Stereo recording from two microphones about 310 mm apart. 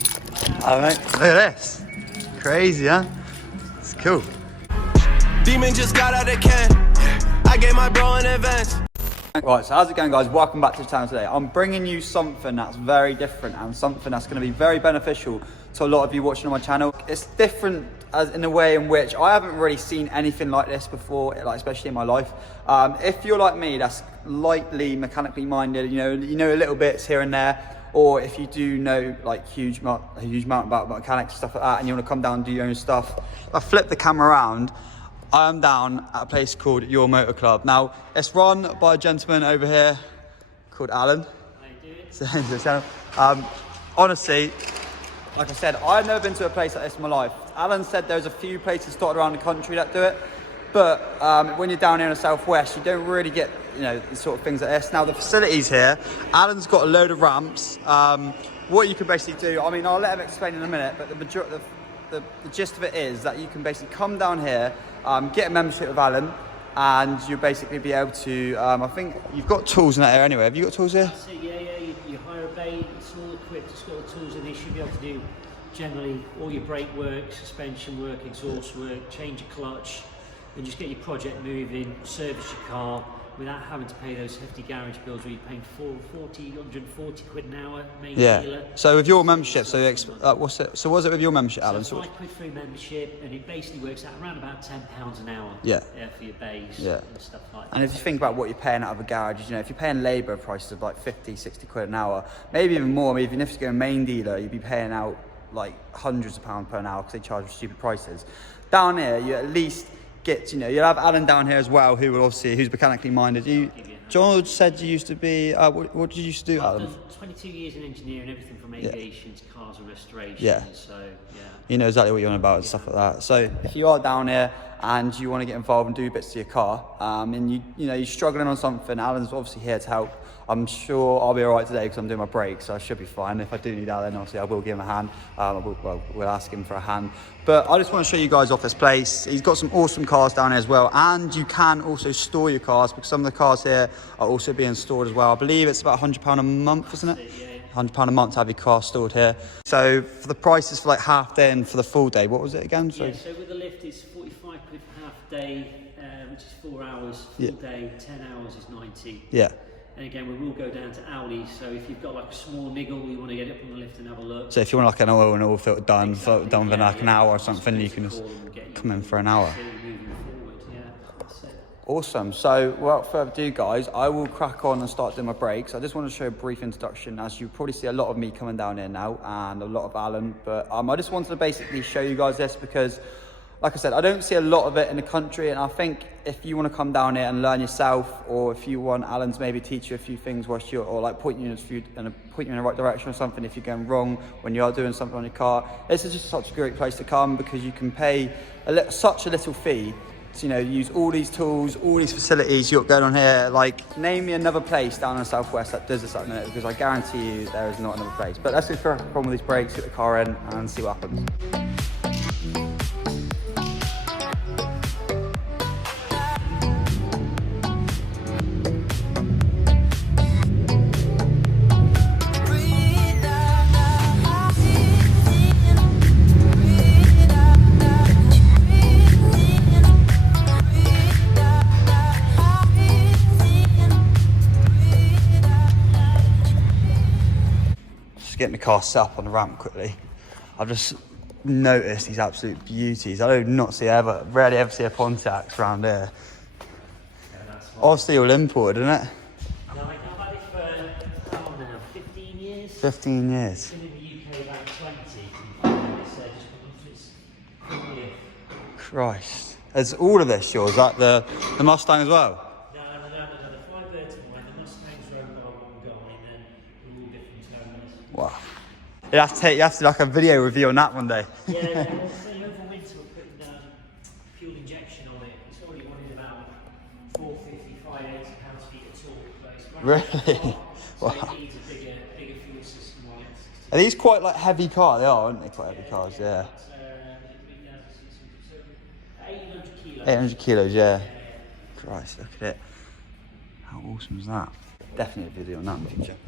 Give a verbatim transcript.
Alright, look at this. Crazy, huh? It's cool. Demon just got out of can. I gave my bro an advance. Right, so how's it going, guys? Welcome back to the channel today. I'm bringing you something that's very different and something that's going to be very beneficial to a lot of you watching on my channel. It's different as in a way in which I haven't really seen anything like this before, like especially in my life. Um, if you're like me, that's lightly mechanically minded, you know, you know, a little bits here and there. Or if you do know like huge, a huge amount about mechanics and stuff like that, and you want to come down and do your own stuff, I flip the camera around. I am down at a place called Your Motor Club. Now, it's run by a gentleman over here called Alan. So, um, honestly, like I said, I've never been to a place like this in my life. Alan said there's a few places dotted around the country that do it, but um, when you're down here in the southwest, you don't really get, you know, the sort of things like this. Now, the facilities here, Alan's got a load of ramps. Um, what you can basically do, I mean, I'll let him explain in a minute, but the majority, the, the, the gist of it is that you can basically come down here, um, get a membership with Alan, and you'll basically be able to, um, I think you've got tools in that area anyway. Have you got tools here? That's it, yeah, yeah. You, you hire a bay, it's all equipped, it's got the tools in it. You should be able to do generally all your brake work, suspension work, exhaust work, change your clutch, and just get your project moving, service your car without having to pay those hefty garage bills where you're paying forty, one hundred forty quid an hour, main yeah. dealer. So with your membership, so uh, what's it? So what's it with your membership, Alan? So five quid free membership, and it basically works out around about ten pounds an hour. Yeah. Yeah, for your bays yeah. and stuff like that. And if you think about what you're paying out of a garage, you know, if you're paying labour prices of like fifty, sixty quid an hour, maybe even more. Maybe even if you go main dealer, you'd be paying out like hundreds of pounds per an hour because they charge stupid prices. Down here, you at least get, you know, you'll have Alan down here as well, who will obviously, who's mechanically minded. You, George said you used to be, uh, what, what did you used to do, Alan? I've done twenty-two years in engineering, everything from aviation to yeah. cars and restoration. Yeah. So, yeah. You know exactly what you're on about and yeah. stuff like that. So if you are down here and you want to get involved and do bits to your car, um, and you, you know, you're struggling on something, Alan's obviously here to help. I'm sure I'll be all right today because I'm doing my brakes, so I should be fine. If I do need Alan, obviously I will give him a hand. Um, I will, well, we'll ask him for a hand. But I just want to show you guys off this place. He's got some awesome cars down here as well, and you can also store your cars because some of the cars here are also being stored as well. I believe it's about one hundred pounds a month, isn't it? Yeah. one hundred pounds a month to have your car stored here. So for the prices for like half day and for the full day, what was it again? So, yeah, so with the lift it's forty-five quid per half day, uh, which is four hours. Full yeah. day, ten hours is ninety. Yeah. And again, we will go down to Audi, so if you've got like a small niggle, you want to get it up on the lift and have a look. So if you want like an oil and oil filter done, exactly, done within yeah, like yeah. an hour or something, you can just come in for an hour. Forward. Yeah, that's it. Awesome. So without further ado, guys, I will crack on and start doing my brakes. I just want to show a brief introduction, as you probably see a lot of me coming down here now and a lot of Alan, but um, I just wanted to basically show you guys this because, like I said, I don't see a lot of it in the country, and I think if you want to come down here and learn yourself, or if you want Alan to maybe teach you a few things whilst you're, or like point you in a few, and point you in the right direction or something if you're going wrong when you are doing something on your car, this is just such a great place to come because you can pay a li such a little fee to, you know, use all these tools, all these facilities you've got going on here. Like, name me another place down in the southwest that does this at the minute, because I guarantee you there is not another place. But let's just crack on with these brakes, get the car in, and see what happens. Getting the car set up on the ramp quickly. I've just noticed these absolute beauties. I do not see ever, rarely ever see a Pontiac around here. Yeah, that's obviously all imported, isn't it? No, I've had it for oh, now, fifteen years. fifteen years. Been in the U K about twenty. It's, uh, just, it's Christ. Is all of this yours? Like the, the Mustang as well? No, no, no, no, no. The Firebirds are mine. The Mustang's run by one guy, and then we're all different terminals. Wow. You have to take, you have to do like a video review on that one day. Yeah, yeah, well, so over winter we're putting um, fuel injection on it. It's already running about four fifty, five eighty pounds feet of torque. Really? So wow. It needs a bigger, bigger fuel system on it. Are these quite like heavy cars? They are, aren't they? Quite heavy yeah, cars, yeah. yeah. Uh, eight hundred kilos. eight hundred kilos, yeah. yeah, yeah. Christ, look at it. How awesome is that? Definitely a video on that picture.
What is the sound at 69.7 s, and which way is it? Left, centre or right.
A man's voice, left.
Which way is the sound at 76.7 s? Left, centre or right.
Centre.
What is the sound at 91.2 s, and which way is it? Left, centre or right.
Speech, centre.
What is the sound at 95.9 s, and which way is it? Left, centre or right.
Speech, centre.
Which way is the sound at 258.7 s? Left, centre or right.
Centre.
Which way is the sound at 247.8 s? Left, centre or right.
Centre.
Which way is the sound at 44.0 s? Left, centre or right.
Centre.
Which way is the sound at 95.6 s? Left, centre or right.
Centre.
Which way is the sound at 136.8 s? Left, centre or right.
Centre.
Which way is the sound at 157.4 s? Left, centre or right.
Left.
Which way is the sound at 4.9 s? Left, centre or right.
Centre.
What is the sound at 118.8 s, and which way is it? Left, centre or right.
A man's voice, left.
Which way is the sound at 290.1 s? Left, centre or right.
Centre.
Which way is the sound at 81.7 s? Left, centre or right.
Centre.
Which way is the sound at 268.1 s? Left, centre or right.
Centre.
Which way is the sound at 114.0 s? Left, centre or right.
Left.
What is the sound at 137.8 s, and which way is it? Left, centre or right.
Speech, left.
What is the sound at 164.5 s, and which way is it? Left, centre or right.
Speech, left.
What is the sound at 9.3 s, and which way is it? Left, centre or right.
Speech, centre.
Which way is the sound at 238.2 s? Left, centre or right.
Centre.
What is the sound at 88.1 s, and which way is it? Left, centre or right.
A man's voice, centre.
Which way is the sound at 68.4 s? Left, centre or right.
Centre.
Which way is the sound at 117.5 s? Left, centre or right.
Centre.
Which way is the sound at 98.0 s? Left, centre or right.
Centre.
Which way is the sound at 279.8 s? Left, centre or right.
Centre.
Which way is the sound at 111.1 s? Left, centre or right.
Left.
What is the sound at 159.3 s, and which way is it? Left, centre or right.
A man's voice, left.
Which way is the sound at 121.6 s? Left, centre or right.
Left.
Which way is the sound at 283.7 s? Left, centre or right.
Centre.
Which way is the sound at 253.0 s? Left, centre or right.
Centre.